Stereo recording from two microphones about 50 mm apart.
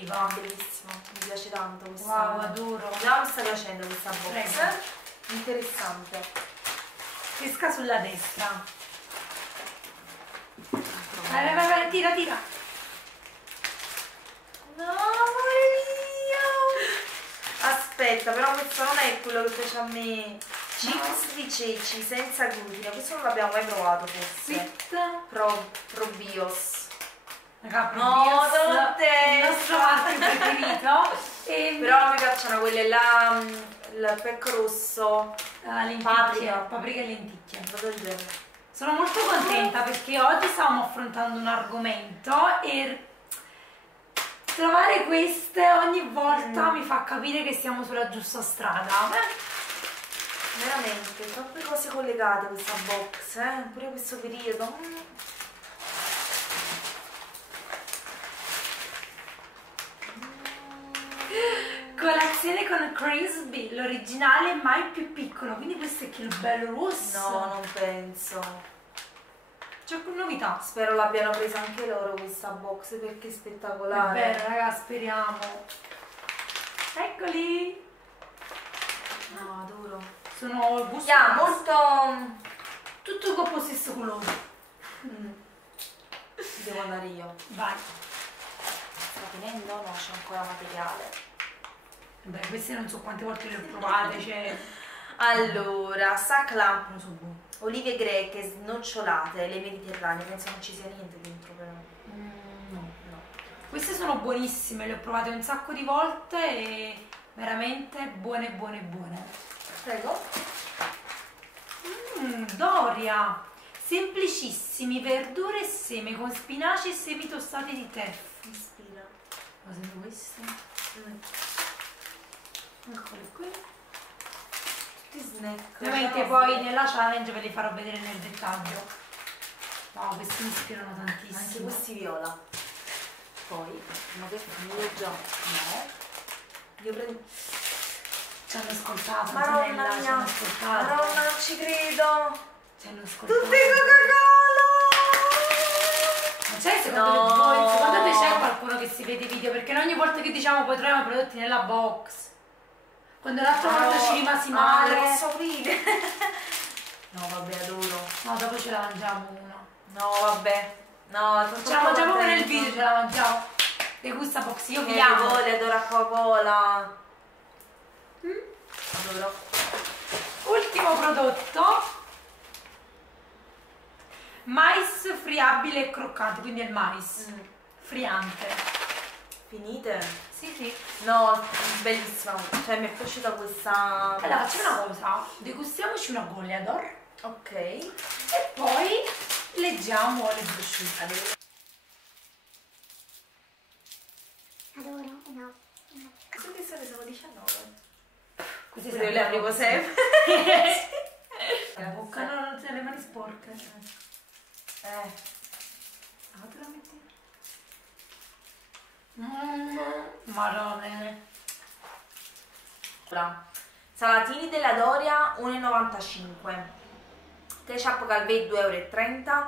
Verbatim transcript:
Va bellissimo, mi piace tanto questa. Wow, adoro. Già mi sta piacendo questa box. Prego. Interessante. Pesca sulla destra. Vai, vai, vai, vai, tira, tira. No, amore mio. Aspetta, però questo non è quello che piace a me. Chips no. Di ceci senza glutine. Questo non l'abbiamo mai provato forse. Pro, Probios. Raga, no, tutte il nostro marchio preferito. E però mi piacciono quelle là, il pecco rosso, uh, paprika, paprika e lenticchie. Sono molto contenta perché oggi stiamo affrontando un argomento e trovare queste ogni volta mm. mi fa capire che siamo sulla giusta strada. Beh, veramente, troppe cose collegate questa box, eh? Pure questo periodo. Mm. Colazione con Crispy, l'originale mai più piccolo, quindi questo è che il bello rosso. No, non penso. C'è novità. Spero l'abbiano presa anche loro questa box perché è spettacolare. È bene, raga, speriamo. Eccoli. No, adoro. Sono gustosi. Yeah, molto... tutto dopo stesso colore. Mm. Devo andare io. Vai. Sta finendo? No, c'è ancora materiale. Beh, queste non so quante volte le ho provate, cioè... Allora, Sacla, non so buono. Olive greche snocciolate, le mediterranee, penso non ci sia niente dentro però. Mm, no, no. Queste sono buonissime, le ho provate un sacco di volte e veramente buone, buone, buone. Prego. Mmm, Doria, semplicissimi, verdure e seme con spinaci e semi tostati di teff. Mi ispira. Ma sento questo? Mm. Eccoli qui. Tutti snack. Ovviamente poi nella challenge ve li farò vedere nel dettaglio. Wow, questi mi ispirano tantissimo. Anche questi viola. Poi, ma che io già. No. Io prendo. Ci hanno ascoltato. Maronna mia. Ci hanno ascoltato. Maronna, non ci credo. Ci hanno ascoltato. Tutte Coca-Cola. Ma c'è secondo no. voi? Secondo te c'è qualcuno che si vede i video? Perché ogni volta che diciamo poi troviamo i prodotti nella box. Quando l'altra oh, volta ci rimasi male. Ah, posso aprire? No, vabbè, adoro. No, dopo ce la mangiamo una. No, vabbè. No, ce la mangiamo pure nel video, ce la mangiamo. Le gusta box, io vi amo. Vole, adoro Coca-Cola. Mm? Adoro. Ultimo prodotto. Mais friabile e croccante, quindi è il mais. Mm. Friante. Finite? Sì, sì. No, bellissima. Cioè mi è piaciuta questa... Allora, c'è una cosa. Degustiamoci una Goliador. Ok. E poi leggiamo le brochure. Adoro, no. Queste sole sono diciannove. Queste le arrivo sempre. La bocca non c'è le mani sporche. Eh. Ah, te la metti? Mm, marrone. Salatini della Doria uno e novantacinque. Ketchup Calvé due e trenta euro.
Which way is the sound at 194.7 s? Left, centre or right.
Centre.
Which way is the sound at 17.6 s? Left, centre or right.
Centre.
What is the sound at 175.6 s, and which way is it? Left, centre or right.
Speech, centre.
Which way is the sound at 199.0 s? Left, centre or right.
Centre.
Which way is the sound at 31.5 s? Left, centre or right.
Right.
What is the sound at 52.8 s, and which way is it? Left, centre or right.
Speech, left.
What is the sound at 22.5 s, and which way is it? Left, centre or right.
Speech, centre.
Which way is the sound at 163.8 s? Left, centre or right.
Right.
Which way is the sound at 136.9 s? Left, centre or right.
Left.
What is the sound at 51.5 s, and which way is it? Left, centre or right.
Speech, centre.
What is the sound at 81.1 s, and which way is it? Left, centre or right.
Speech, centre.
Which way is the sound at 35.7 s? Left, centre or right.
Centre.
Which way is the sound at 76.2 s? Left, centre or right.
Centre.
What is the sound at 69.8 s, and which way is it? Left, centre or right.
A woman's voice, centre.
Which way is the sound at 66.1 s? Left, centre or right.
Centre.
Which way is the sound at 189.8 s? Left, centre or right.
Centre.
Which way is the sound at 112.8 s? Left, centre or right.
Centre.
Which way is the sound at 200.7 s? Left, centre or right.
Centre.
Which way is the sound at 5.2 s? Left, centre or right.
Centre.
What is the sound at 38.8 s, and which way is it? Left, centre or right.
A man's voice, centre.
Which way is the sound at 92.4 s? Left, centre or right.
Centre.